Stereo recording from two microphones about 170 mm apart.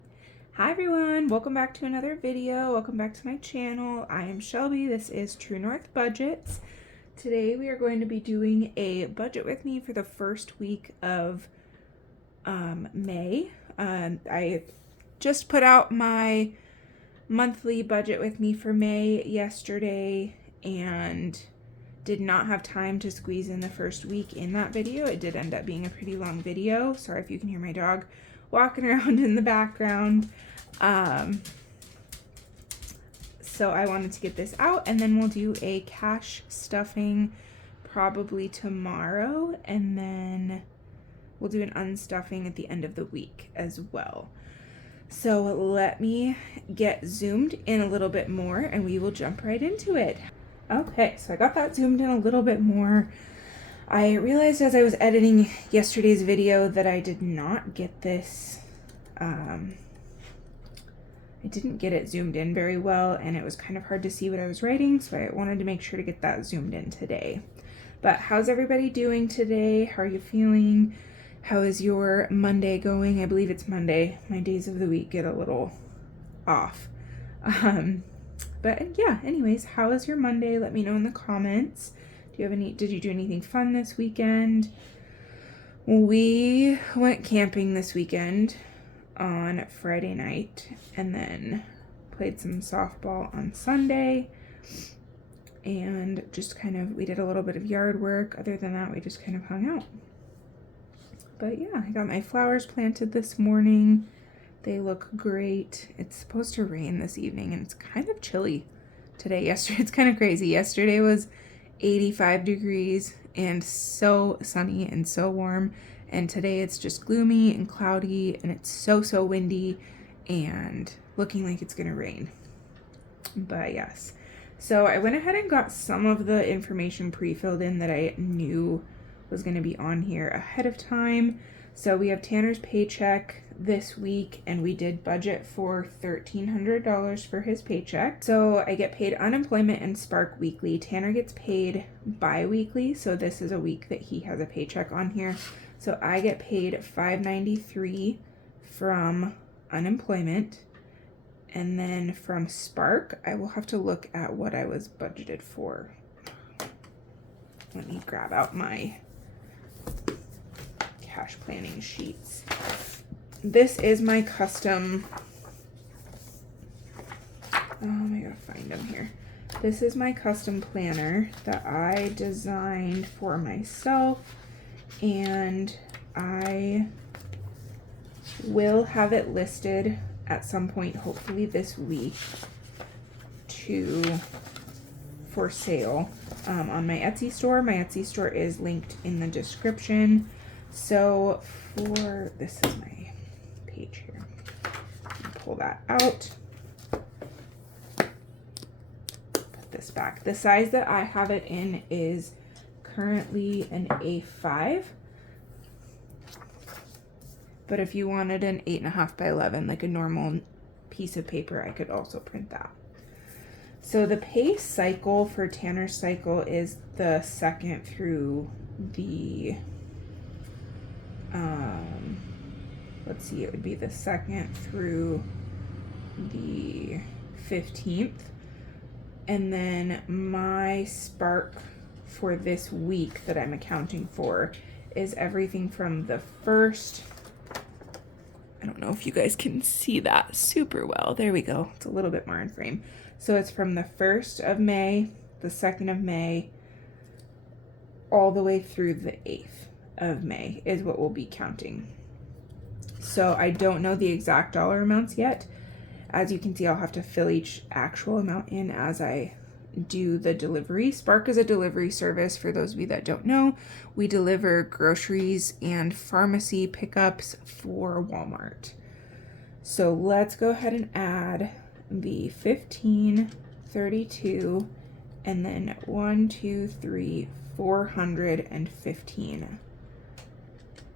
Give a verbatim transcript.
Hi everyone, welcome back to another video. Welcome back to my channel. I am Shelby. This is True North Budgets. Today we are going to be doing a budget with me for the first week of um, May. Um, I just put out my monthly budget with me for May yesterday and did not have time to squeeze in the first week in that video. It did end up being a pretty long video. Sorry if you can hear my dog walking around in the background. Um, so I wanted to get this out, and then we'll do a cash stuffing probably tomorrow, and then we'll do an unstuffing at the end of the week as well. So let me get zoomed in a little bit more and we will jump right into it. Okay, so I got that zoomed in a little bit more. I realized as I was editing yesterday's video that I did not get this, um, I didn't get it zoomed in very well, and it was kind of hard to see what I was writing, so I wanted to make sure to get that zoomed in today. But how's everybody doing today? How are you feeling? How is your Monday going? I believe it's Monday. My days of the week get a little off. Um, but yeah, anyways, how is your Monday? Let me know in the comments. Do you have any, did you do anything fun this weekend? We went camping this weekend on Friday night and then played some softball on Sunday and just kind of, we did a little bit of yard work. Other than that, we just kind of hung out. But yeah, I got my flowers planted this morning. They look great. It's supposed to rain this evening and it's kind of chilly today. Yesterday, it's kind of crazy. Yesterday was eighty-five degrees and so sunny and so warm, and today it's just gloomy and cloudy and it's so so windy and looking like it's gonna rain. But yes, so I went ahead and got some of the information pre-filled in that I knew was going to be on here ahead of time. So we have Tanner's paycheck this week, and we did budget for thirteen hundred dollars for his paycheck. So I get paid unemployment and Spark weekly. Tanner gets paid bi-weekly, so this is a week that he has a paycheck on here. So I get paid five ninety-three from unemployment, and then from Spark I will have to look at what I was budgeted for. Let me grab out my cash planning sheets. This is my custom, oh, I gotta find them here. This is my custom planner that I designed for myself, and I will have it listed at some point, hopefully this week, to for sale um, on my Etsy store. My Etsy store is linked in the description. So for, this is my page here. Pull that out. Put this back. The size that I have it in is currently an A five. But if you wanted an eight and a half by eleven, like a normal piece of paper, I could also print that. So the pay cycle for Tanner's cycle is the second through the, um, let's see, it would be the second through the fifteenth. And then my Spark for this week that I'm accounting for is everything from the first, I don't know if you guys can see that super well. There we go. It's a little bit more in frame. So it's from the first of May, the second of May, all the way through the eighth of May is what we'll be counting. So I don't know the exact dollar amounts yet. As you can see, I'll have to fill each actual amount in as I do the delivery. Spark is a delivery service. For those of you that don't know, we deliver groceries and pharmacy pickups for Walmart. So let's go ahead and add the fifteen, thirty-two, and then one, two, three, four hundred fifteen.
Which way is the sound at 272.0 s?
45° left (ahead or behind).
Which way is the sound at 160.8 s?
45° left (ahead or behind).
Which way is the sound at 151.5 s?
50° left (ahead or behind).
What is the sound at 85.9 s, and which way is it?
Speech, 50° left (ahead or behind).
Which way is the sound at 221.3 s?
50° left (ahead or behind).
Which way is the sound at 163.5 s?
45° left (ahead or behind).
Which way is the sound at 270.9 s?
45° left (ahead or behind).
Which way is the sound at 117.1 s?
50° left (ahead or behind).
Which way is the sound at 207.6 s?
50° left (ahead or behind).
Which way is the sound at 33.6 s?
45° left (ahead or behind).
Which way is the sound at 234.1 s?
50° left (ahead or behind).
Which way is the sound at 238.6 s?
55° left (ahead or behind).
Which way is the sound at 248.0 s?
45° left (ahead or behind).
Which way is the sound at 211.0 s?
45° left (ahead or behind).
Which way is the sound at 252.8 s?
45° left (ahead or behind).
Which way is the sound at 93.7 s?
50° left (ahead or behind).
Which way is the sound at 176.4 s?
45° left (ahead or behind).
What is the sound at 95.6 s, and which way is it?
A woman's voice, 50° left (ahead or behind).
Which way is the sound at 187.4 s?
45° left (ahead or behind).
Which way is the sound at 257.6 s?
45° left (ahead or behind).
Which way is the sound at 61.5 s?
50° left (ahead or behind).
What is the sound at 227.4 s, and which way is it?
Speech, 50° left (ahead or behind).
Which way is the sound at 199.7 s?
50° left (ahead or behind).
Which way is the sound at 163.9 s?
50° left (ahead or behind).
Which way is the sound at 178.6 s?
50° left (ahead or behind).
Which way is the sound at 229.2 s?
50° left (ahead or behind).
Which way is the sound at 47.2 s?
45° left (ahead or behind).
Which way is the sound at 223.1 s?
50° left (ahead or behind).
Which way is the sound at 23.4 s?
40° left (ahead or behind).